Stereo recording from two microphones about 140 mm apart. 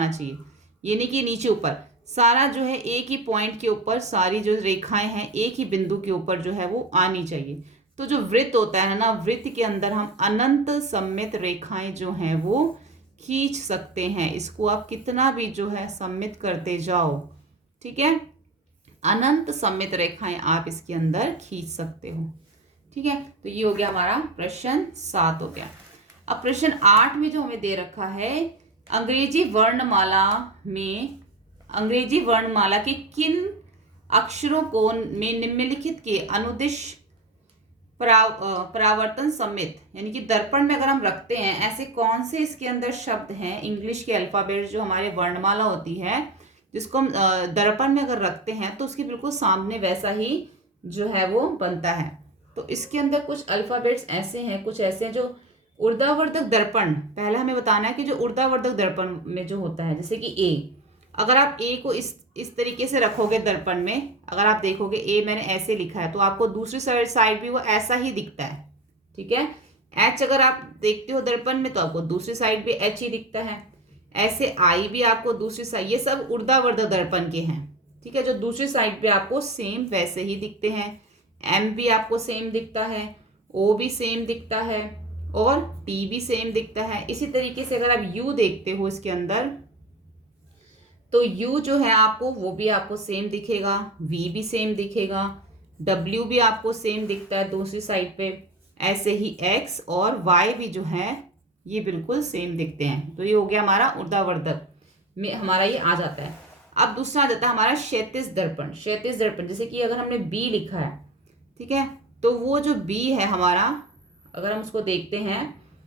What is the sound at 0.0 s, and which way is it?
A woman's voice, 55° right (ahead or behind).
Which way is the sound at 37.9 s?
55° right (ahead or behind).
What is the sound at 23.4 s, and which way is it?
A woman's voice, 50° right (ahead or behind).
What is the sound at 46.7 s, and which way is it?
A woman's voice, 55° right (ahead or behind).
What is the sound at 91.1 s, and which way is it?
A woman's voice, 50° right (ahead or behind).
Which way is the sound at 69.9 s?
50° right (ahead or behind).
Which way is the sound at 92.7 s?
50° right (ahead or behind).